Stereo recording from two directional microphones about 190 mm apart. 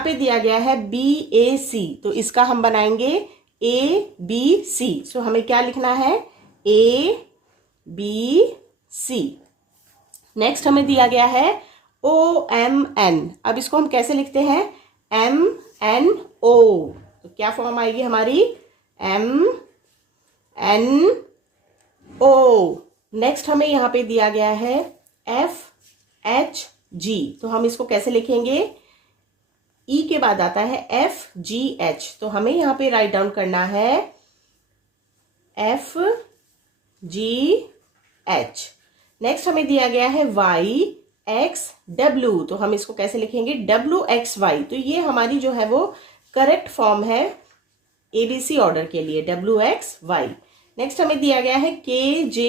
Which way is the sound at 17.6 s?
30° right (ahead or behind).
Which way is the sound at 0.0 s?
30° right (ahead or behind).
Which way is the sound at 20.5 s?
30° right (ahead or behind).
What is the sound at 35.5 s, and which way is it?
Speech, 30° right (ahead or behind).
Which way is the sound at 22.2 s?
30° right (ahead or behind).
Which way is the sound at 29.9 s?
30° right (ahead or behind).